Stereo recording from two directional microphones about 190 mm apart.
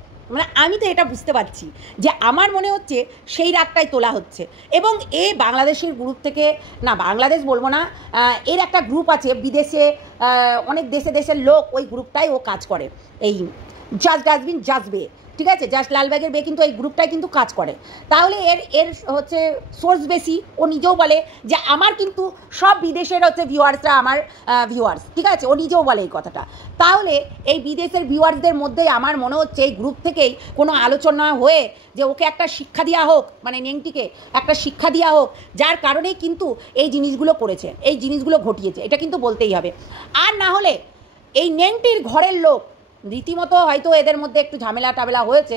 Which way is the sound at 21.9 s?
15° right (ahead or behind).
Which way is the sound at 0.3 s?
30° right (ahead or behind).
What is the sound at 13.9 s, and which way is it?
A woman's voice, 15° right (ahead or behind).